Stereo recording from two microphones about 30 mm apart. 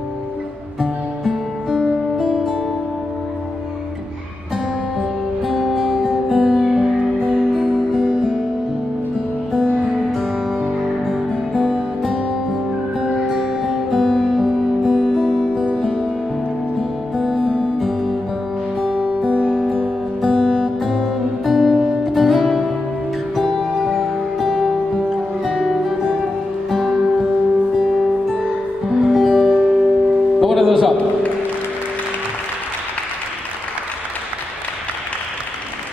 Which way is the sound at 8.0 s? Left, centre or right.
Centre.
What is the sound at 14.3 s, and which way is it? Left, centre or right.
Music, centre.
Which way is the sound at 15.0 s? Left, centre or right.
Centre.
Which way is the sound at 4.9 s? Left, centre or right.
Centre.